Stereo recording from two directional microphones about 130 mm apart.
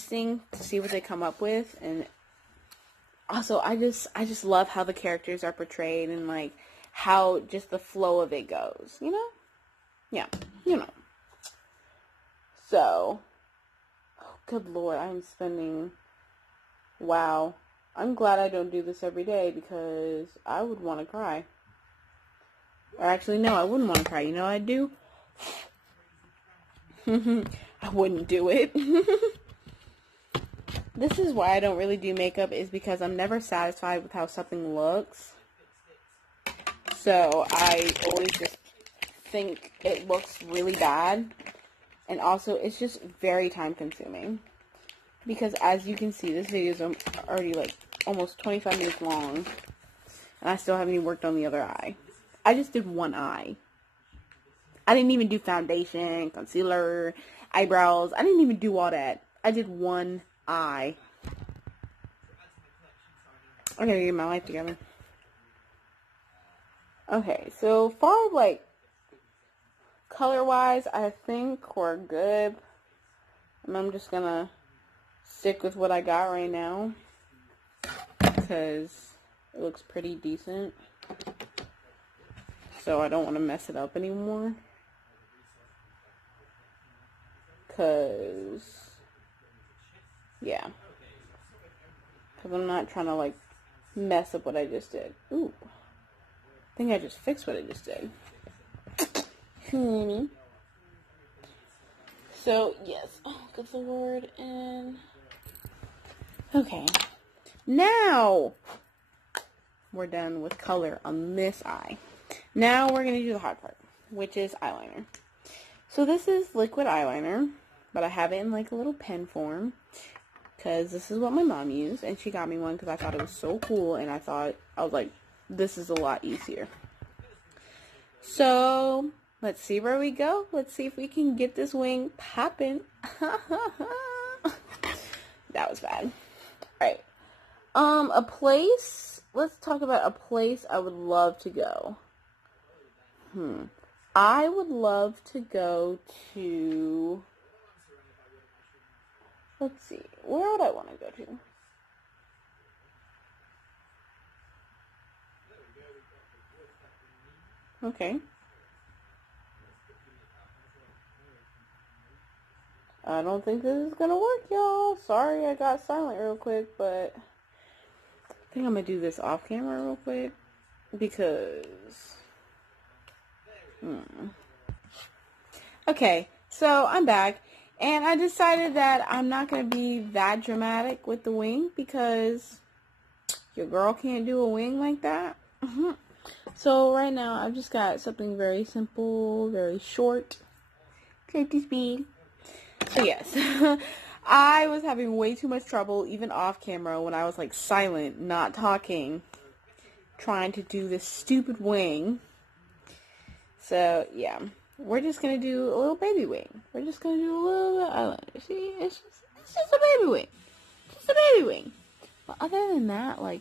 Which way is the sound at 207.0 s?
5° left (ahead or behind).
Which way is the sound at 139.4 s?
30° left (ahead or behind).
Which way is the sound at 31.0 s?
Centre (ahead or behind).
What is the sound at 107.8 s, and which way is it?
Speech, 20° left (ahead or behind).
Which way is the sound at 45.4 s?
15° left (ahead or behind).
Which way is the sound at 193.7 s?
25° left (ahead or behind).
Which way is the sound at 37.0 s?
Centre (ahead or behind).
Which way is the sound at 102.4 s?
45° right (ahead or behind).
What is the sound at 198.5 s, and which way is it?
Speech, 20° left (ahead or behind).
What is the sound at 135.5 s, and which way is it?
Speech, centre (ahead or behind).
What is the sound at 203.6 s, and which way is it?
A woman's voice, centre (ahead or behind).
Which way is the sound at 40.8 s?
20° left (ahead or behind).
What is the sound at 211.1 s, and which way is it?
Speech, 30° left (ahead or behind).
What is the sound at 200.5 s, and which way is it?
Speech, 20° left (ahead or behind).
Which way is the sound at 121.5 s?
15° left (ahead or behind).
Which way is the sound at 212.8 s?
20° left (ahead or behind).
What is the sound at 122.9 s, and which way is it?
Speech, 20° right (ahead or behind).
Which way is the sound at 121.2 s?
Centre (ahead or behind).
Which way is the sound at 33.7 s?
20° left (ahead or behind).